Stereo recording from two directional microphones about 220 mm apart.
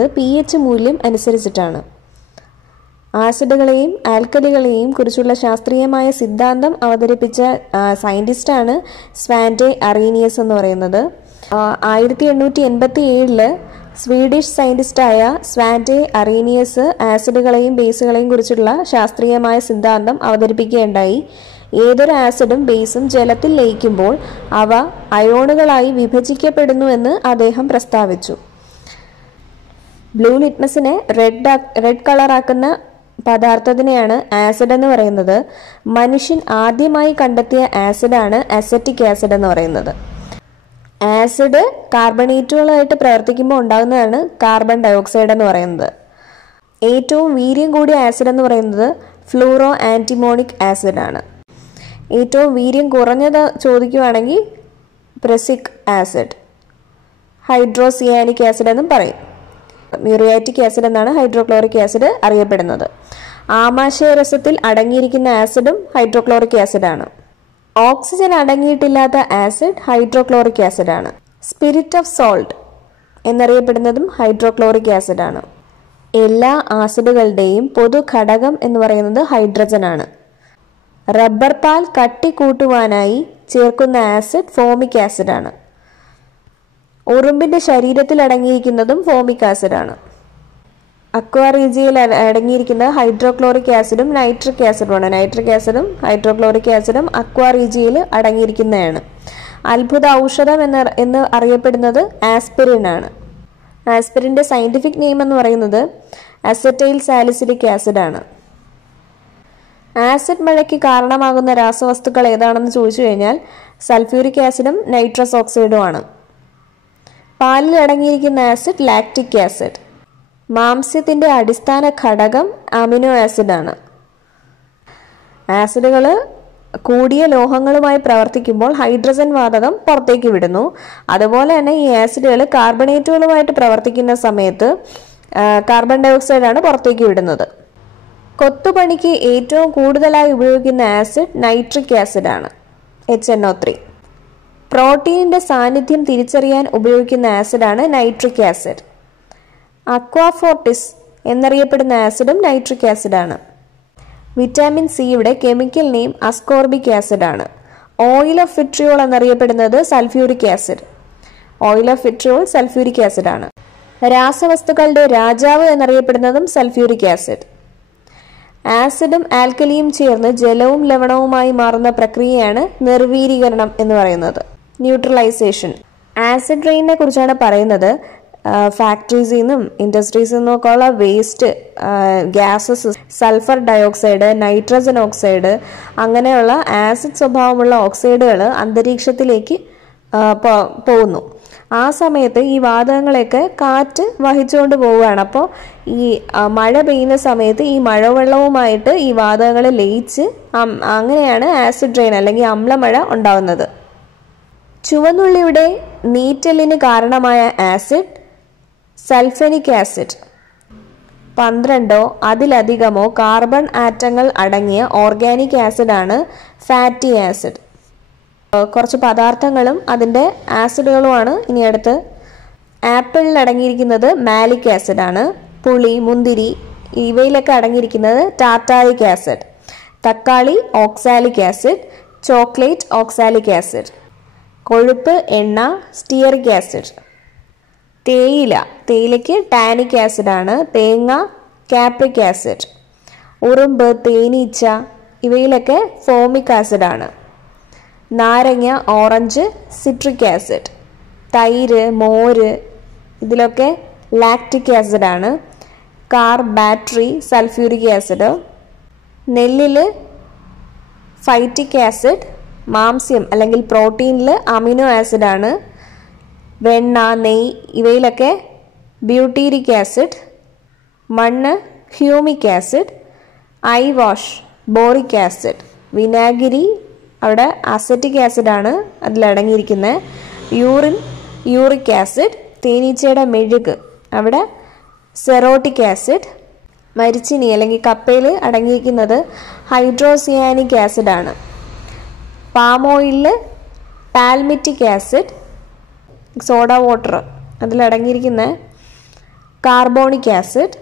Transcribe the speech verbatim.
pH മൂല്യം അനുസരിച്ചിട്ടാണ്. ആസിഡുകളെയും ആൽക്കലികളെയും കുറിച്ചുള്ള ശാസ്ത്രീയമായ സിദ്ധാന്തം അവതരിപ്പിച്ച സയന്റിസ്റ്റാണ് സ്വാൻഡെ അറീനിയസ് എന്ന് പറയുന്നത്. ആയിരത്തി എണ്ണൂറ്റി എൺപത്തി ഏഴില് സ്വീഡിഷ് സയന്റിസ്റ്റായ സ്വാൻഡെ അറീനിയസ് ആസിഡുകളെയും ബേസുകളെയും കുറിച്ചുള്ള ശാസ്ത്രീയമായ സിദ്ധാന്തം അവതരിപ്പിക്കുകയുണ്ടായി. ഏതൊരു ആസിഡും ബേസും ജലത്തിൽ ലയിക്കുമ്പോൾ അവ അയോണുകളായി വിഭജിക്കപ്പെടുന്നുവെന്ന് അദ്ദേഹം പ്രസ്താവിച്ചു. ബ്ലൂ ലിറ്റ്മസിനെ റെഡ് റെഡ് കളറാക്കുന്ന പദാർത്ഥത്തിനെയാണ് ആസിഡ് എന്ന് പറയുന്നത്. മനുഷ്യൻ ആദ്യമായി കണ്ടെത്തിയ ആസിഡാണ് അസറ്റിക് ആസിഡ് എന്ന് പറയുന്നത്. ആസിഡ് കാർബണേറ്റുകളായിട്ട് പ്രവർത്തിക്കുമ്പോൾ ഉണ്ടാകുന്നതാണ് കാർബൺ ഡയോക്സൈഡ് എന്ന് പറയുന്നത്. ഏറ്റവും വീര്യം കൂടിയ ആസിഡ് എന്ന് പറയുന്നത് ഫ്ലൂറോ ആന്റിമോണിക് ആസിഡ് ആണ്. ഏറ്റവും വീര്യം കുറഞ്ഞത് ചോദിക്കുകയാണെങ്കിൽ പ്രസിക് ആസിഡ്, ഹൈഡ്രോസിയാനിക് ആസിഡ് എന്നും പറയും. മ്യൂറിയാറ്റിക് ആസിഡ് എന്നാണ് ഹൈഡ്രോക്ലോറിക് ആസിഡ് അറിയപ്പെടുന്നത്. ആമാശയരസത്തിൽ അടങ്ങിയിരിക്കുന്ന ആസിഡും hydrochloric ആസിഡാണ്. Oxygen അടങ്ങിയിട്ടില്ലാത്ത acid hydrochloric ആസിഡാണ്. Spirit of salt എന്നറിയപ്പെടുന്നതും hydrochloric ആസിഡാണ്. എല്ലാ ആസിഡുകളുടെയും പൊതു ഘടകം എന്ന് പറയുന്നത് ഹൈഡ്രജൻ ആണ്. റബ്ബർ പാൽ കട്ടിക്കൂട്ടുവാനായി ചേർക്കുന്ന ആസിഡ് ഫോമിക് ആസിഡാണ്. ഉറുമ്പിന്റെ ശരീരത്തിൽ അടങ്ങിയിരിക്കുന്നതും ഫോമിക് ആസിഡാണ്. അക്വാറീജിയയിൽ അടങ്ങിയിരിക്കുന്നത് ഹൈഡ്രോക്ലോറിക് ആസിഡും നൈട്രിക് ആസിഡുമാണ്. നൈട്രിക് ആസിഡും ഹൈഡ്രോക്ലോറിക് ആസിഡും അക്വാറീജിയയിൽ അടങ്ങിയിരിക്കുന്നതാണ്. അത്ഭുത ഔഷധം എന്ന് എന്ന് അറിയപ്പെടുന്നത് ആസ്പിരിൻ ആണ്. ആസ്പിരിന്റെ സയന്റിഫിക് നെയിം എന്ന് പറയുന്നത് അസറ്റൈൽ സാലിസിലിക് ആസിഡ് ആണ്. ആസിഡ് മഴയ്ക്ക് കാരണമാകുന്ന രാസവസ്തുക്കൾ ഏതാണെന്ന് ചോദിച്ചു കഴിഞ്ഞാൽ സൾഫ്യൂരിക് ആസിഡും നൈട്രസ് ഓക്സൈഡും ആണ്. പാലിൽ അടങ്ങിയിരിക്കുന്ന ആസിഡ് ലാക്റ്റിക് ആസിഡ്. മാംസ്യത്തിന്റെ അടിസ്ഥാന ഘടകം അമിനോ ആസിഡ് ആണ്. ആസിഡുകൾ കൂടിയ ലോഹങ്ങളുമായി പ്രവർത്തിക്കുമ്പോൾ ഹൈഡ്രജൻ വാതകം പുറത്തേക്ക് വിടുന്നു. അതുപോലെ തന്നെ ഈ ആസിഡുകൾ കാർബണേറ്റുകളുമായിട്ട് പ്രവർത്തിക്കുന്ന സമയത്ത് കാർബൺ ഡയോക്സൈഡ് ആണ് പുറത്തേക്ക് വിടുന്നത്. കൊത്തുപണിക്ക് ഏറ്റവും കൂടുതലായി ഉപയോഗിക്കുന്ന ആസിഡ് നൈട്രിക് ആസിഡ് ആണ്, എച്ച് എൻ ഒ ത്രീ. പ്രോട്ടീനിന്റെ സാന്നിധ്യം തിരിച്ചറിയാൻ ഉപയോഗിക്കുന്ന ആസിഡാണ് നൈട്രിക് ആസിഡ്. അക്വാഫോർട്ടിസ് എന്നറിയപ്പെടുന്ന ആസിഡും നൈട്രിക് ആസിഡാണ്. വിറ്റാമിൻ സിയുടെ കെമിക്കൽ നെയിം അസ്കോർബിക് ആസിഡ് ആണ്. ഓയിൽ ഓഫ് വിട്രിയോൾ എന്നറിയപ്പെടുന്നത് sulphuric acid. Oil of vitriol sulphuric acid ആണ്. രാസവസ്തുക്കളുടെ രാജാവ് എന്നറിയപ്പെടുന്നതും സൾഫ്യൂരിക് ആസിഡ്. ആസിഡും ആൽക്കലിയും ചേർന്ന് ജലവും ലവണവുമായി മാറുന്ന പ്രക്രിയയാണ് നിർവീരീകരണം എന്ന് പറയുന്നത്, ന്യൂട്രലൈസേഷൻ. ആസിഡ് റെയിനെ കുറിച്ചാണ് പറയുന്നത്. ഫാക്ടറീസിൽ നിന്നും ഇൻഡസ്ട്രീസിൽ നിന്നൊക്കെ ഉള്ള waste gases, sulphur dioxide, nitrogen oxide, അങ്ങനെയുള്ള ആസിഡ് സ്വഭാവമുള്ള ഓക്സൈഡുകൾ അന്തരീക്ഷത്തിലേക്ക് പോകുന്നു. ആ സമയത്ത് ഈ വാതകങ്ങളെയൊക്കെ കാറ്റ് വഹിച്ചുകൊണ്ട് പോവുകയാണ്. അപ്പോൾ ഈ മഴ പെയ്യുന്ന സമയത്ത് ഈ മഴവെള്ളവുമായിട്ട് ഈ വാതകങ്ങൾ ലയിച്ച് അങ്ങനെയാണ് ആസിഡ് റെയിൻ അല്ലെങ്കിൽ അമ്ലമഴ ഉണ്ടാകുന്നത്. ചുവന്നുള്ളിയുടെ നീറ്റലിന് കാരണമായ ആസിഡ് സൾഫനിക് ആസിഡ്. പന്ത്രണ്ടോ അതിലധികമോ കാർബൺ ആറ്റങ്ങൾ അടങ്ങിയ ഓർഗാനിക് ആസിഡാണ് ഫാറ്റി ആസിഡ്. കുറച്ച് പദാർത്ഥങ്ങളും അതിൻ്റെ ആസിഡുകളുമാണ് ഇനി അടുത്ത്. ആപ്പിളിൽ അടങ്ങിയിരിക്കുന്നത് മാലിക് ആസിഡാണ്. പുളി, മുന്തിരി ഇവയിലൊക്കെ അടങ്ങിയിരിക്കുന്നത് ടാർട്ടാറിക് ആസിഡ്. തക്കാളി oxalic acid, chocolate oxalic acid. കൊഴുപ്പ്, എണ്ണ സ്റ്റിയറിക് ആസിഡ്. തേയില, തേയിലയ്ക്ക് ടാനിക് ആസിഡാണ്. തേങ്ങ കാപ്രിക് ആസിഡ്. ഉറുമ്പ്, തേനീച്ച ഇവയിലൊക്കെ ഫോമിക് ആസിഡാണ്. നാരങ്ങ, ഓറഞ്ച് സിട്രിക് ആസിഡ്. തൈര്, മോര് ഇതിലൊക്കെ lactic ആസിഡാണ്. Car, battery sulphuric acid. നെല്ലിൽ phytic acid. മാംസ്യം അല്ലെങ്കിൽ പ്രോട്ടീനിൽ അമിനോ ആസിഡാണ്. വെണ്ണ, നെയ്യ് ഇവയിലൊക്കെ ബ്യൂട്ടീരിക് ആസിഡ്. മണ്ണ് humic acid. I wash boric acid. വിനാഗിരി അവിടെ അസറ്റിക് ആസിഡാണ് അതിലടങ്ങിയിരിക്കുന്നത്. Urine uric acid. തേനീച്ചയുടെ മെഴുക് അവിടെ സെറോട്ടിക് ആസിഡ്. മരിച്ചിനി അല്ലെങ്കിൽ കപ്പയിൽ അടങ്ങിയിരിക്കുന്നത് ഹൈഡ്രോസിയാനിക് ആസിഡാണ്. പാം ഓയിലിൽ palmitic acid. Soda water അതിലടങ്ങിയിരിക്കുന്ന carbonic acid.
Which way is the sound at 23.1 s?
20° left (ahead or behind).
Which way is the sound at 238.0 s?
10° left (ahead or behind).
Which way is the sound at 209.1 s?
15° left (ahead or behind).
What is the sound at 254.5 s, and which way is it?
A woman's voice, 15° left (ahead or behind).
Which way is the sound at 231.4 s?
15° left (ahead or behind).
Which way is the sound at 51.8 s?
15° left (ahead or behind).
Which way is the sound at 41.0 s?
20° left (ahead or behind).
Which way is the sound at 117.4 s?
15° left (ahead or behind).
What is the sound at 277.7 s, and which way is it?
A woman's voice, 15° left (ahead or behind).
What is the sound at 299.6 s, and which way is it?
A woman's voice, 15° left (ahead or behind).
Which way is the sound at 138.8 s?
15° left (ahead or behind).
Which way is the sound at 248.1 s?
15° left (ahead or behind).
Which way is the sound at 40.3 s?
15° left (ahead or behind).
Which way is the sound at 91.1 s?
15° left (ahead or behind).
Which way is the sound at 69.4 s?
20° left (ahead or behind).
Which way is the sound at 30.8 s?
15° left (ahead or behind).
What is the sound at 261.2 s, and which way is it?
A woman's voice, 15° left (ahead or behind).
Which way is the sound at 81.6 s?
15° left (ahead or behind).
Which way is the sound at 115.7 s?
15° left (ahead or behind).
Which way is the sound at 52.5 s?
15° left (ahead or behind).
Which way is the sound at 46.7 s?
15° left (ahead or behind).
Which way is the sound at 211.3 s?
20° left (ahead or behind).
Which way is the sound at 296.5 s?
10° left (ahead or behind).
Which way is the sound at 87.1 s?
15° left (ahead or behind).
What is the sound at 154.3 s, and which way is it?
A woman's voice, 10° left (ahead or behind).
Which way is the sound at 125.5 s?
15° left (ahead or behind).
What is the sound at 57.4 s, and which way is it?
A woman's voice, 15° left (ahead or behind).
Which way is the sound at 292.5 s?
15° left (ahead or behind).